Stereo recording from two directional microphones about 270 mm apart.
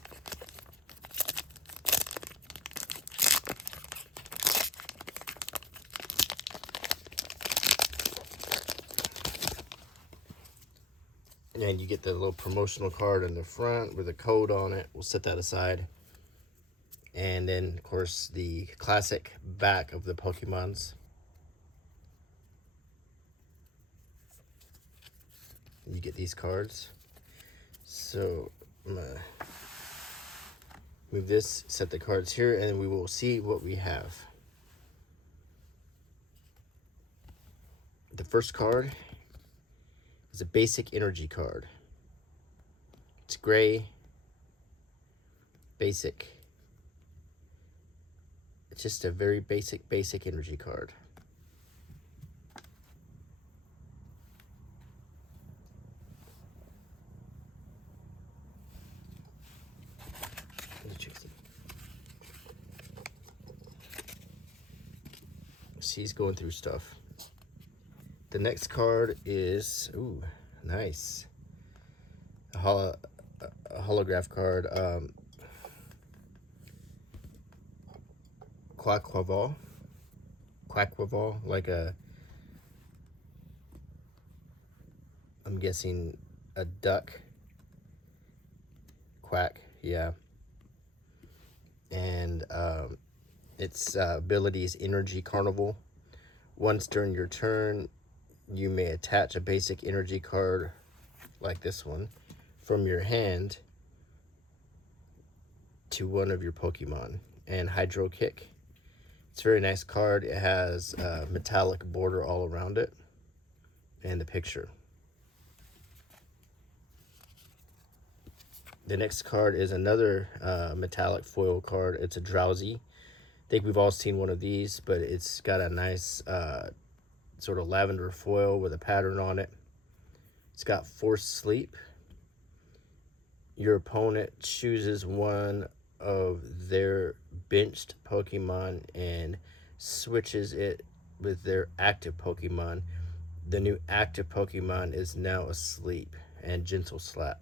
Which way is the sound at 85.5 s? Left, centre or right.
Centre.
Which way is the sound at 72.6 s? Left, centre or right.
Centre.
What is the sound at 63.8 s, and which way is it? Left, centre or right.
Vehicle, centre.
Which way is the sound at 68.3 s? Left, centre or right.
Centre.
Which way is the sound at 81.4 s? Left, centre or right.
Centre.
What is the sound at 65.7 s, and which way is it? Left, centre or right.
Speech, centre.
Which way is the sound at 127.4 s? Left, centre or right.
Centre.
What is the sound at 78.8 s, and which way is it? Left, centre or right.
Speech, centre.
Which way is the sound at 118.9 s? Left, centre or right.
Centre.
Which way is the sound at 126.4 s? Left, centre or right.
Centre.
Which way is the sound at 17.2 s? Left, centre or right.
Centre.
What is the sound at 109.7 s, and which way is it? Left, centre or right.
Speech, centre.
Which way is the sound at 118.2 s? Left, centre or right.
Centre.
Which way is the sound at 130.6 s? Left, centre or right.
Centre.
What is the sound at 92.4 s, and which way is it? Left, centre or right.
Speech, centre.